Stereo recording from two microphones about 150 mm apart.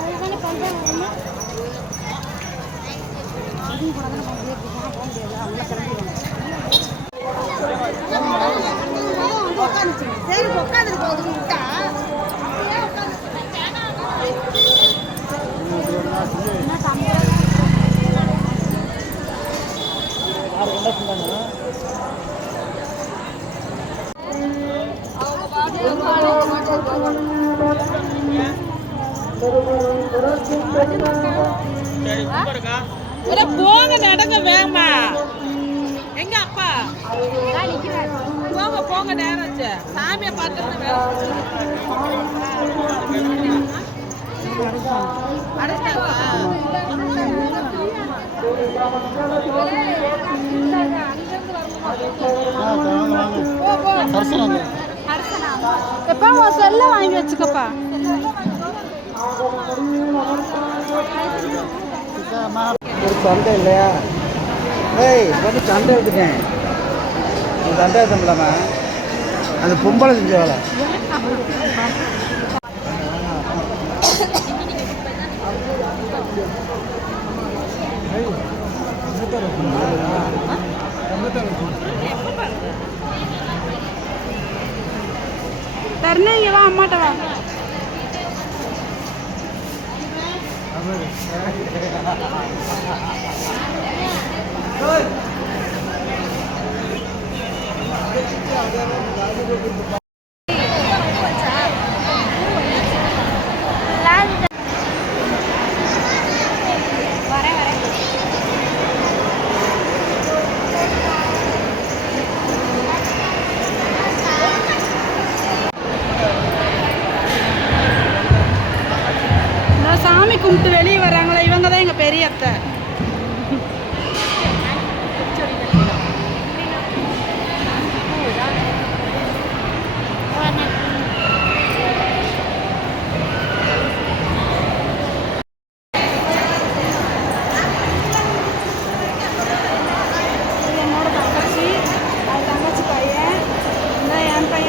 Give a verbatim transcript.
போங்க நடங்க வேகமா. எங்க அப்பா போங்க போங்க நேரம் சாமியை பார்த்துட்டு எப்பா உன் செல்ல வாங்கி வச்சுக்கப்பா. ஒரு சண்டை இல்லையா? ஏய் வந்து சண்டை எடுத்துட்டேன். அந்த சண்டை எடுத்தோம்லாமா அந்த பொம்பளை செஞ்ச வேலை. தரணீங்க வா அம்மாட்ட வா. சாமி கும்பிட்டு வெளியே வர்றாங்களா இவங்க தான் எங்க பெரிய அத்தை. என்னோட தங்கச்சி அது தங்கச்சி பையன் இந்த என் பையன்.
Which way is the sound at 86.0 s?
25° right (ahead or behind).